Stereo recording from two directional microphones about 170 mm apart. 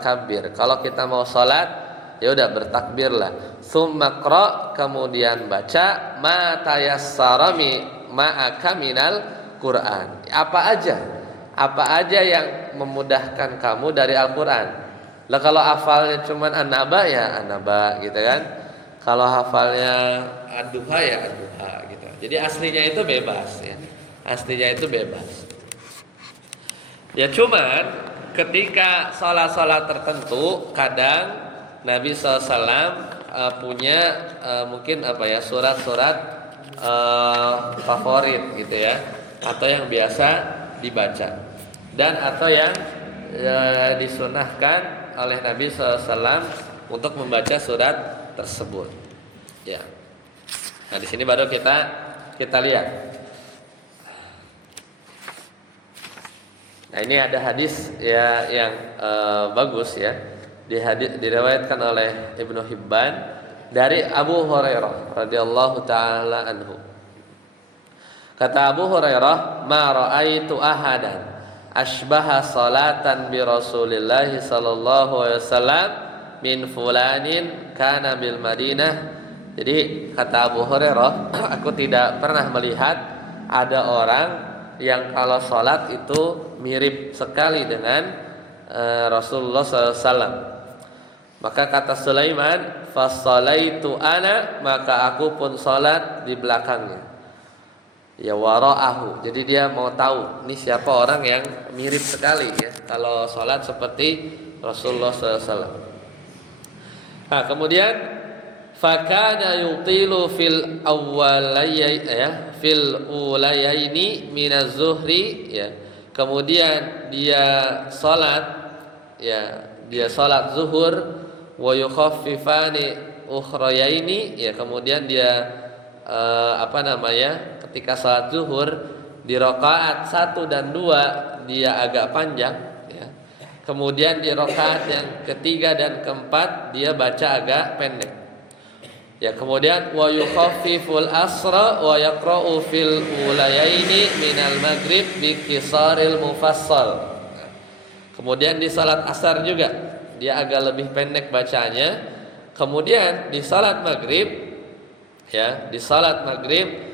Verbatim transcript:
kabir. Kalau kita mau sholat, ya udah bertakbirlah. Tsumma qra, kemudian baca ma tayassara ma'aka minal Quran. Apa aja? Apa aja yang memudahkan kamu dari Al-Quran. Lah kalau hafalnya cuman an-naba ya an-naba gitu kan. Kalau hafalnya ad-duha ya ad-duha gitu. Jadi aslinya itu bebas ya. Aslinya itu bebas. Ya cuman ketika sholat-sholat tertentu kadang Nabi shallallahu alaihi wasallam uh, punya uh, mungkin apa ya surat-surat uh, favorit gitu ya, atau yang biasa dibaca dan atau yang uh, disunahkan oleh Nabi shallallahu alaihi wasallam untuk membaca surat tersebut. Ya. Nah di sini baru kita kita lihat. Nah ini ada hadis ya yang uh, bagus ya, diriwayatkan oleh Ibnu Hibban dari Abu Hurairah radhiyallahu taala anhu. Kata Abu Hurairah, "Ma ra'aitu ahadan ashbaha salatan bi Rasulillah sallallahu alaihi wasallam min fulanin kana bil Madinah." Jadi kata Abu Hurairah, aku tidak pernah melihat ada orang yang kalau sholat itu mirip sekali dengan uh, Rasulullah shallallahu alaihi wasallam. Maka kata Sulaiman, fasalaitu ana, maka aku pun sholat di belakangnya. Ya wara'ahu. Jadi dia mau tahu ini siapa orang yang mirip sekali ya kalau sholat seperti Rasulullah shallallahu alaihi wasallam. Nah kemudian fakana yutilu fil awwalayni ya fil ulayaini minaz zuhri ya. Kemudian dia salat ya dia salat zuhur wa yukhaffifani ukhrayaini ya, kemudian dia uh, apa namanya ketika salat zuhur di rakaat satu dan dua dia agak panjang ya. Kemudian di rakaat yang ketiga dan keempat dia baca agak pendek. Ya kemudian wa yukhaffiful asra wa yaqra'u fil ulayaini minal maghrib bi qisaril mufassal. Kemudian di salat asar juga dia agak lebih pendek bacanya. Kemudian di salat maghrib ya, di salat maghrib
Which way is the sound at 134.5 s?
30° right (ahead or behind).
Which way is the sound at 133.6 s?
30° right (ahead or behind).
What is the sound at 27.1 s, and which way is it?
A man's voice, 35° right (ahead or behind).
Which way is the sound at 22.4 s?
40° right (ahead or behind).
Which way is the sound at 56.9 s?
25° right (ahead or behind).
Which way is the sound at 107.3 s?
30° right (ahead or behind).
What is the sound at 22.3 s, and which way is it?
Speech, 40° right (ahead or behind).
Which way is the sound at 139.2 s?
30° right (ahead or behind).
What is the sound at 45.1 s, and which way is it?
A man's voice, 25° right (ahead or behind).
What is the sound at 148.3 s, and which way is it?
A man's voice, 30° right (ahead or behind).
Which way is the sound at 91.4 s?
25° right (ahead or behind).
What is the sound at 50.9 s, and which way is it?
A man's voice, 35° right (ahead or behind).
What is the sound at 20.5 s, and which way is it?
A man's voice, 50° right (ahead or behind).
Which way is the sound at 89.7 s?
25° right (ahead or behind).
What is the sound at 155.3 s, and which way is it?
A man's voice, 30° right (ahead or behind).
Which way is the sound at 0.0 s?
25° right (ahead or behind).